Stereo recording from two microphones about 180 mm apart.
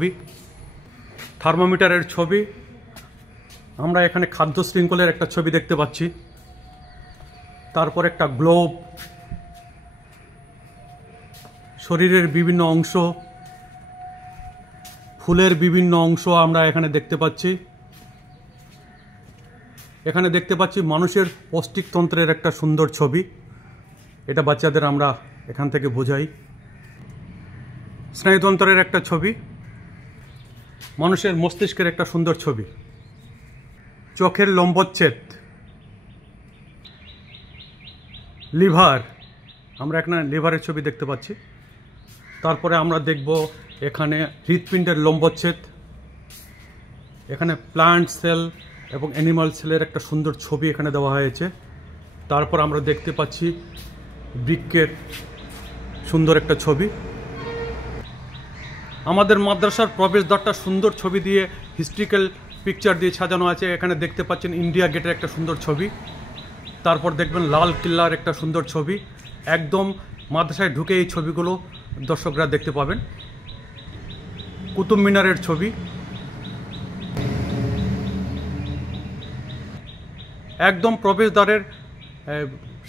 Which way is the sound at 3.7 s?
20° right (ahead or behind).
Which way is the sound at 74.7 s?
5° right (ahead or behind).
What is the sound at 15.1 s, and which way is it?
A man's voice, 20° right (ahead or behind).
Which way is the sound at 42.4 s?
20° right (ahead or behind).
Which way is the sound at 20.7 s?
20° right (ahead or behind).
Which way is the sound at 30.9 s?
10° right (ahead or behind).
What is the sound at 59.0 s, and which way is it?
A man's voice, 5° left (ahead or behind).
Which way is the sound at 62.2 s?
Centre (ahead or behind).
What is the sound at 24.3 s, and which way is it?
Speech, 15° right (ahead or behind).